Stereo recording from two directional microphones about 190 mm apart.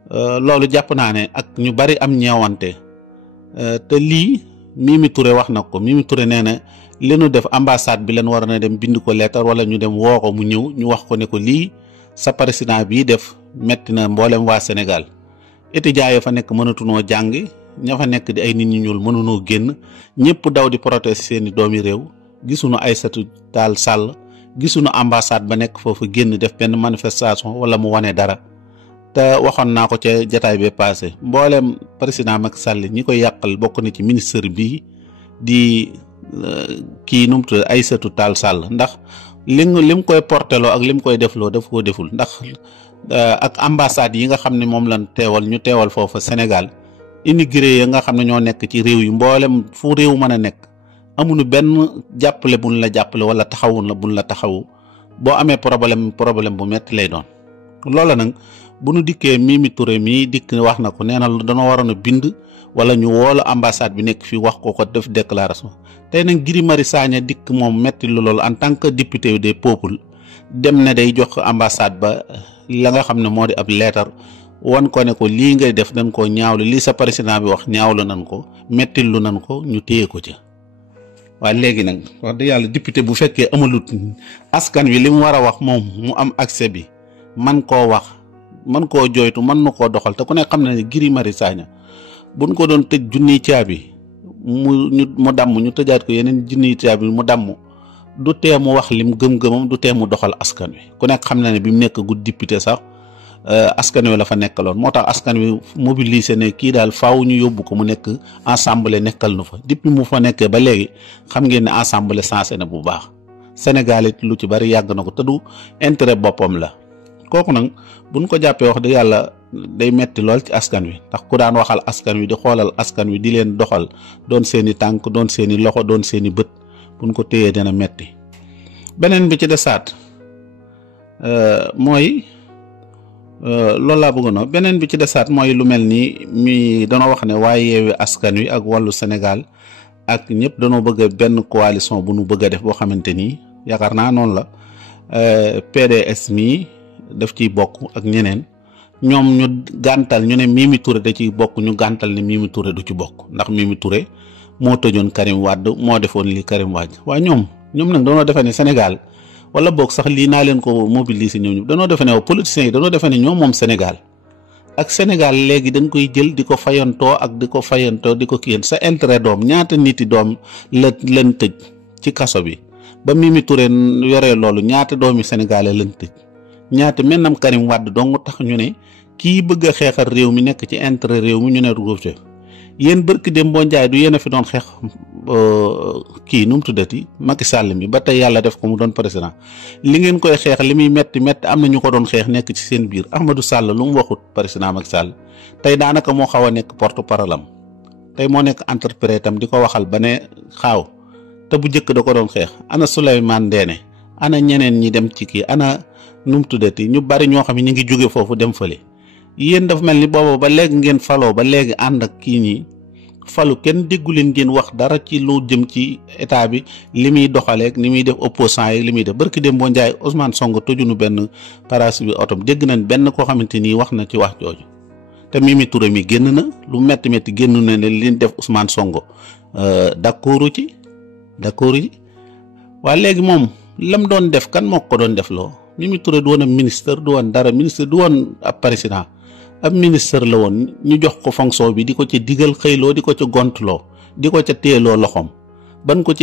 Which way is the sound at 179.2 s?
40° left (ahead or behind).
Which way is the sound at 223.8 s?
35° left (ahead or behind).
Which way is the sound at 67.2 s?
35° left (ahead or behind).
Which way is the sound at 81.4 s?
45° left (ahead or behind).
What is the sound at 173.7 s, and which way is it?
A man's voice, 25° left (ahead or behind).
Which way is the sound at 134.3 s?
45° left (ahead or behind).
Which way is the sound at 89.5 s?
35° left (ahead or behind).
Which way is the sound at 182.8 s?
45° left (ahead or behind).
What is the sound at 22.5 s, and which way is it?
Speech, 35° left (ahead or behind).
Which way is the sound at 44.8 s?
30° left (ahead or behind).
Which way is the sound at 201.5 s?
45° left (ahead or behind).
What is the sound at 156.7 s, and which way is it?
A man's voice, 35° left (ahead or behind).